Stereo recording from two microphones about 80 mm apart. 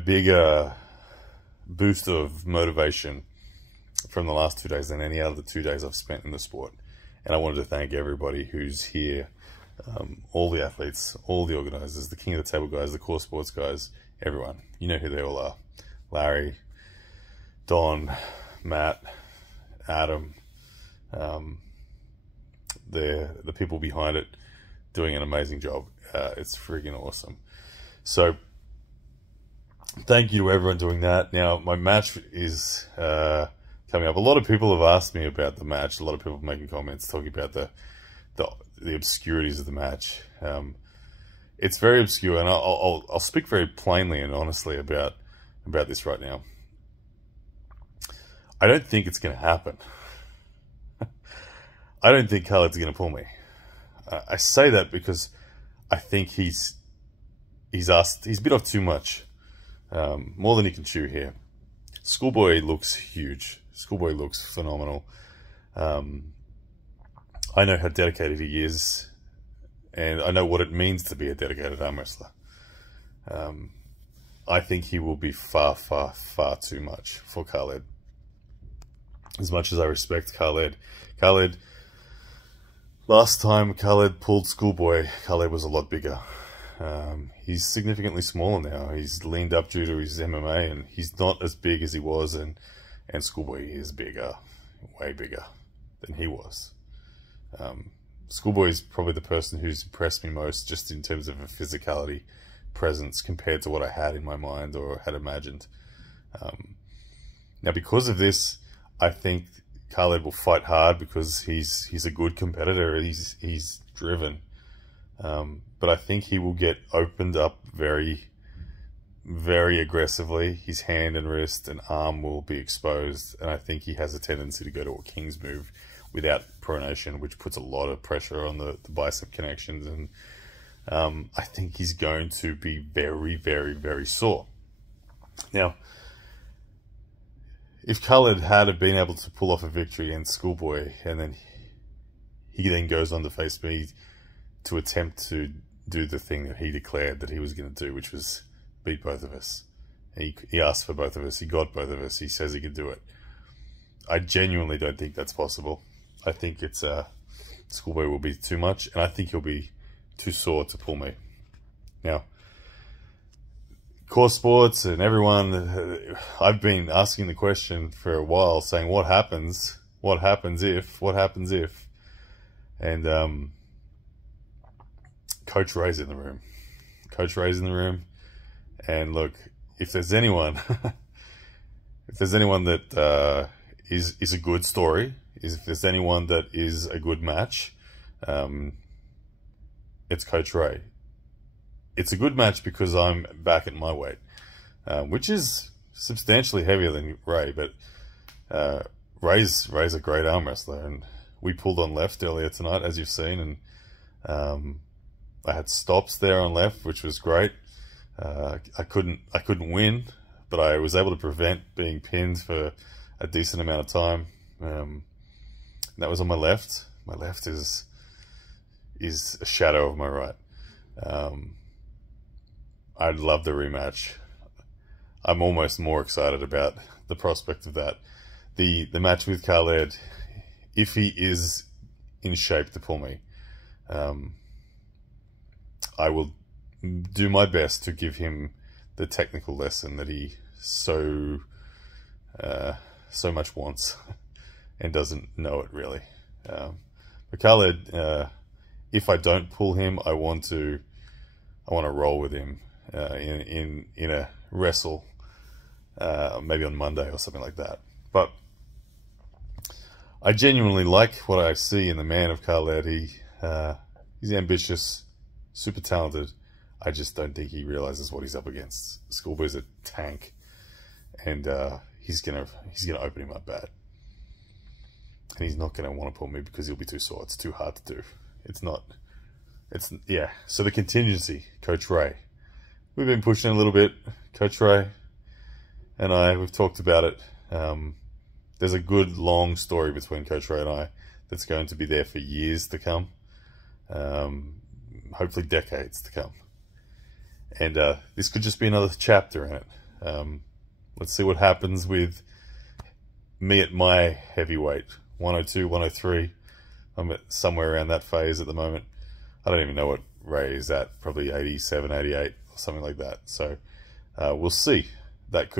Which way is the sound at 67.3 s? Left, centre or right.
Right.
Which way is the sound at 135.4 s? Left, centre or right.
Right.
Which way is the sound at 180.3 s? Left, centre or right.
Right.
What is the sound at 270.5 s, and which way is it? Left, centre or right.
Speech, right.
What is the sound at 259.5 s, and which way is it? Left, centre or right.
Speech, right.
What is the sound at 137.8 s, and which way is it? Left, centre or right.
Speech, right.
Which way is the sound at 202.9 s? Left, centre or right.
Right.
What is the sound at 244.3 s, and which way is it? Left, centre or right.
Speech, right.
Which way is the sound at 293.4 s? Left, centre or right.
Right.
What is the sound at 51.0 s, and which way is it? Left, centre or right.
Speech, right.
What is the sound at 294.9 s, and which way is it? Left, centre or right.
Speech, right.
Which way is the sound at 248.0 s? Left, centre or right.
Right.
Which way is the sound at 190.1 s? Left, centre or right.
Right.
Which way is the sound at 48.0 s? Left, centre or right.
Right.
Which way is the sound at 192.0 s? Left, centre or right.
Right.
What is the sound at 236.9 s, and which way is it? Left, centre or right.
Speech, right.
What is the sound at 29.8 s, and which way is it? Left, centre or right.
Speech, right.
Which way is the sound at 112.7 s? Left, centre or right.
Right.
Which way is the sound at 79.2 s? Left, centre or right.
Right.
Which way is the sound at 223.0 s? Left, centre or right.
Right.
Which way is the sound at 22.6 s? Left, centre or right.
Right.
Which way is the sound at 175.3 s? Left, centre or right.
Right.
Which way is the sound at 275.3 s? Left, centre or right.
Right.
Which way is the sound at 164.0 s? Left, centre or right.
Right.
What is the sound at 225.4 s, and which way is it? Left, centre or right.
Speech, right.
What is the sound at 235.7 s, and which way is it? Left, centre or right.
Clicking, right.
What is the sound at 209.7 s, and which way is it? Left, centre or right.
Speech, right.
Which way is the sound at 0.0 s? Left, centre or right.
Right.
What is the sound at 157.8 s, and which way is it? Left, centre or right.
Speech, right.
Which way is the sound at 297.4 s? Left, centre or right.
Right.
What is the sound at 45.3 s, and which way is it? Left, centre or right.
Speech, right.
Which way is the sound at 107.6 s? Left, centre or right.
Right.